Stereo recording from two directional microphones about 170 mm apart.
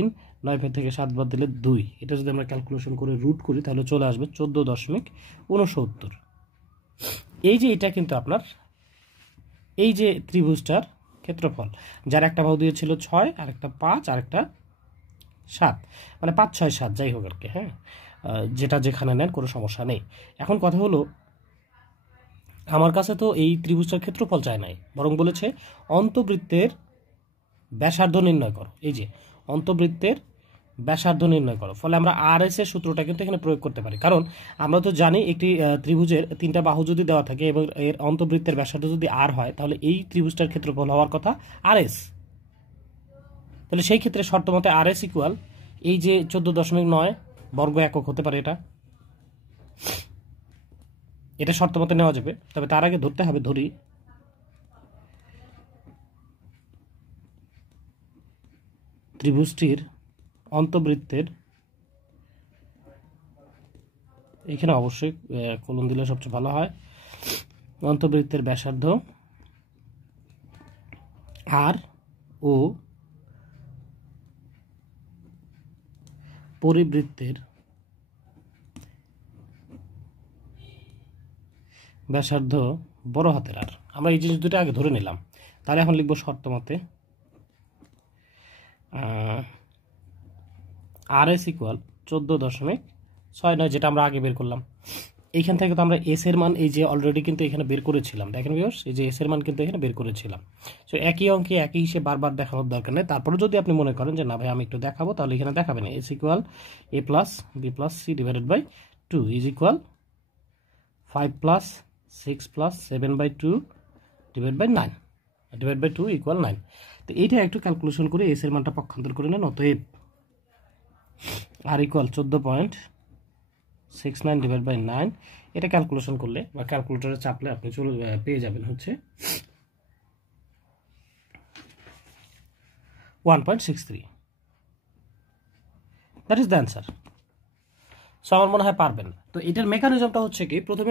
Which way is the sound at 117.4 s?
50° right (ahead or behind).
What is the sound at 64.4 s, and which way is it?
Speech, 45° right (ahead or behind).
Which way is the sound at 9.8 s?
40° right (ahead or behind).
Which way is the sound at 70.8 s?
45° right (ahead or behind).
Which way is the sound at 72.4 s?
40° right (ahead or behind).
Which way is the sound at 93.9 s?
35° right (ahead or behind).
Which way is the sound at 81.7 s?
45° right (ahead or behind).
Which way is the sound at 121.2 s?
45° right (ahead or behind).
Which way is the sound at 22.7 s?
35° right (ahead or behind).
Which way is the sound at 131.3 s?
60° right (ahead or behind).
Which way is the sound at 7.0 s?
30° right (ahead or behind).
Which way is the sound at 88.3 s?
45° right (ahead or behind).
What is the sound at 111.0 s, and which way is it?
Speech, 40° right (ahead or behind).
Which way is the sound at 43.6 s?
40° right (ahead or behind).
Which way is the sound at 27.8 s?
45° right (ahead or behind).